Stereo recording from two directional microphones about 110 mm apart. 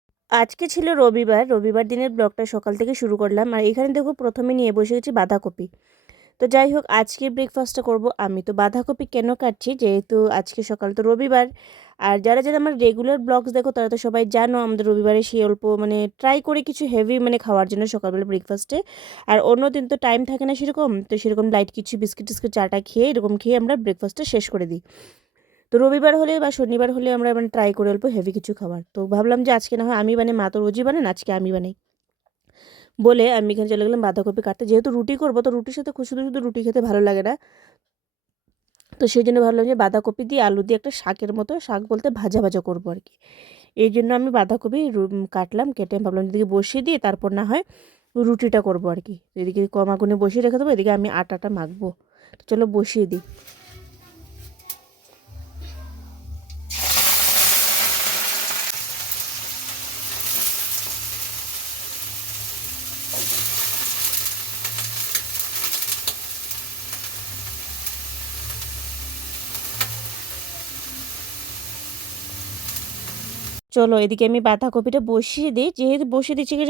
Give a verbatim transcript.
আজকে ছিল রবিবার রবিবার দিনের ব্লগটা সকাল থেকে শুরু করলাম। আর এখানে দেখো প্রথমে নিয়ে বসে গেছি বাঁধাকপি। তো যাই হোক আজকে ব্রেকফাস্টটা করব আমি। তো বাঁধাকপি কেন কাটছি, যেহেতু আজকে সকাল তো রবিবার। আর যারা যারা আমার রেগুলার ব্লগস দেখো তারা তো সবাই জানো আমাদের রবিবারে সে অল্প মানে ট্রাই করে কিছু হেভি মানে খাওয়ার জন্য সকালবেলা ব্রেকফাস্টে। আর অন্য দিন তো টাইম থাকে না সেরকম, তো সেরকম লাইট কিছু বিস্কিট টিস্কিট চাটা খেয়ে এরকম খেয়ে আমরা ব্রেকফাস্টটা শেষ করে দিই। তো রবিবার হলে বা শনিবার হলে আমরা মানে ট্রাই করে অল্প হেভি কিছু খাবার। তো ভাবলাম যে আজকে না হয় আমি বানাই, মা তো রোজই বানান, আজকে আমি বানাই বলে আমি এখানে চলে গেলাম বাঁধাকপি কাটতে। যেহেতু রুটি করবো তো রুটির সাথে শুধু শুধু রুটি খেতে ভালো লাগে না, তো সেই জন্য ভাবলাম যে বাঁধাকপি দিয়ে আলু দিয়ে একটা শাকের মতো, শাক বলতে ভাজা ভাজা করবো আর কি। এই জন্য আমি বাঁধাকপি কাটলাম, কেটে ভাবলাম এদিকে বসিয়ে দিয়ে তারপর না হয় রুটিটা করবো আর কি। এদিকে কম আগুনে বসিয়ে রেখে দেবো, এদিকে আমি আটাটা মাখবো। তো চলো বসিয়ে দিই। চলো এদিকে আমি বাঁধাকপিটা বসিয়ে দিই। যেহেতু বসিয়ে দিচ্ছি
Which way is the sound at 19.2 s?
50° right (ahead or behind).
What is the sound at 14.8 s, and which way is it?
Speech, 45° right (ahead or behind).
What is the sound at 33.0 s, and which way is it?
A woman's voice, 45° right (ahead or behind).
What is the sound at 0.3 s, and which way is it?
Speech, 35° right (ahead or behind).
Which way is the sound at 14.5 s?
20° right (ahead or behind).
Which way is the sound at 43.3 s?
55° right (ahead or behind).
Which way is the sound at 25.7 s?
20° right (ahead or behind).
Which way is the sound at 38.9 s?
35° right (ahead or behind).